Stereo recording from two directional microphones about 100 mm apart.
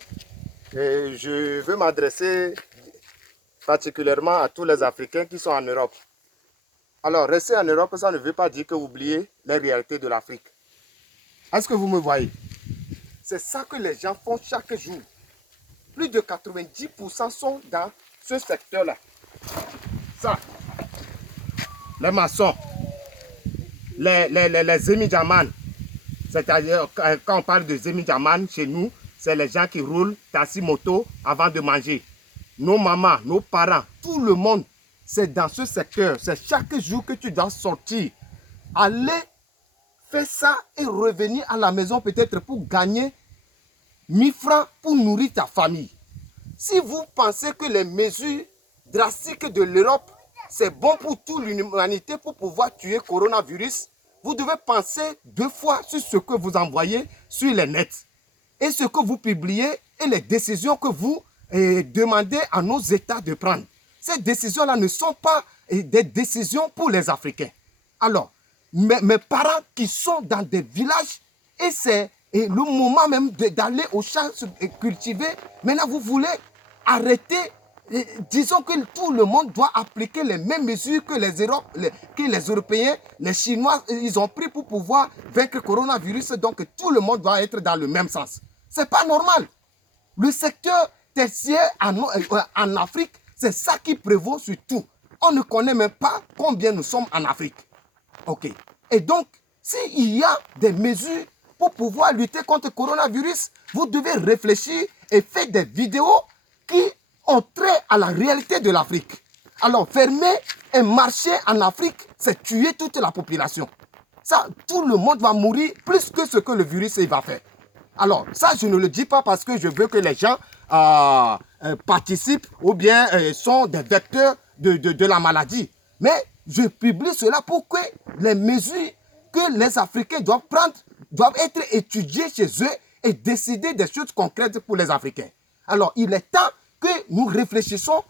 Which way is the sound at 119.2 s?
25° right (ahead or behind).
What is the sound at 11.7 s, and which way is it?
Speech, 30° right (ahead or behind).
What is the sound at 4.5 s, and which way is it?
Speech, 20° right (ahead or behind).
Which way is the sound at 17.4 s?
30° right (ahead or behind).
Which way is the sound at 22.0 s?
65° right (ahead or behind).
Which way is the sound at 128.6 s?
20° right (ahead or behind).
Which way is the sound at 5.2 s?
35° right (ahead or behind).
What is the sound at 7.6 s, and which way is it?
Speech, 30° right (ahead or behind).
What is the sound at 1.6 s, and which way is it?
Speech, 55° right (ahead or behind).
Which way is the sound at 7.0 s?
55° right (ahead or behind).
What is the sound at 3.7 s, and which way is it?
Speech, 60° right (ahead or behind).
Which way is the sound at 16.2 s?
40° right (ahead or behind).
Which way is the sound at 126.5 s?
25° right (ahead or behind).